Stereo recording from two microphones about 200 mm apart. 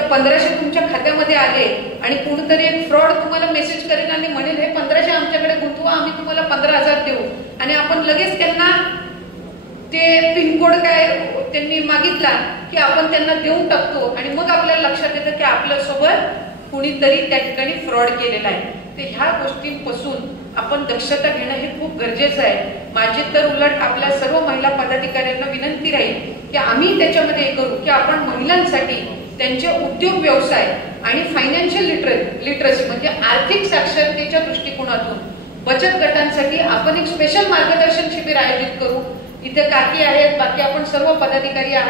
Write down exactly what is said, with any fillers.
पंधराशे तुमच्या खात्यामध्ये आले आणि कोणीतरी एक फ्रॉड तुम्हाला मेसेज करेल आणि म्हणेल हे पंधराशे आमच्याकडे गुंतवा, आम्ही तुम्हाला पंधरा हजार देऊ, आणि आपण लगेच त्यांना ते पिनकोड काय त्यांनी मागितला की आपण त्यांना देऊन टाकतो आणि मग आपल्याला लक्षात येतं की आपल्यासोबत कुणीतरी त्या ठिकाणी फ्रॉड केलेला आहे. तर ह्या गोष्टींपासून आपण दक्षता घेणं हे खूप गरजेचं आहे. माझी तर उलट आपल्या सर्व महिला पदाधिकाऱ्यांना विनंती राहील की आम्ही त्याच्यामध्ये हे करू की आपण महिलांसाठी त्यांचे उद्योग व्यवसाय आणि फायनान्शियल लिटरे लिटरसी म्हणजे आर्थिक साक्षरतेच्या दृष्टिकोनातून बचत गटांसाठी आपण एक स्पेशल मार्गदर्शन शिबिर आयोजित करू. इथे काकी आहेत, बाकी आपण सर्व पदाधिकारी आहात.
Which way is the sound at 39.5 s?
50° left (ahead or behind).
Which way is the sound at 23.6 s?
50° left (ahead or behind).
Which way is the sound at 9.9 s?
50° left (ahead or behind).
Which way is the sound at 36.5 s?
50° left (ahead or behind).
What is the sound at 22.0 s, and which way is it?
A woman's voice, 50° left (ahead or behind).